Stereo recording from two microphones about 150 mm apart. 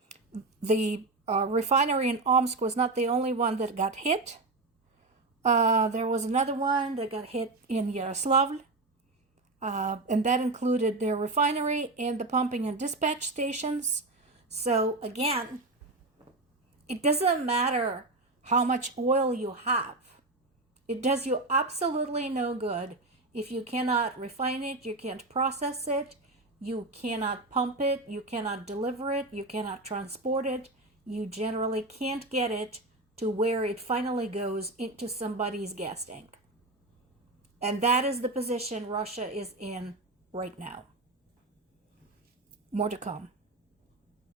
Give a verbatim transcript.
The uh, refinery in Omsk was not the only one that got hit. Uh, there was another one that got hit in Yaroslavl, uh, and that included their refinery and the pumping and dispatch stations. So again, it doesn't matter how much oil you have. It does you absolutely no good if you cannot refine it, you can't process it, you cannot pump it, you cannot deliver it, you cannot transport it, you generally can't get it to where it finally goes into somebody's gas tank. And that is the position Russia is in right now. More to come.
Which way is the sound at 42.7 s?
50° right (ahead or behind).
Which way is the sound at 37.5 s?
45° right (ahead or behind).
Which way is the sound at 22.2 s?
45° right (ahead or behind).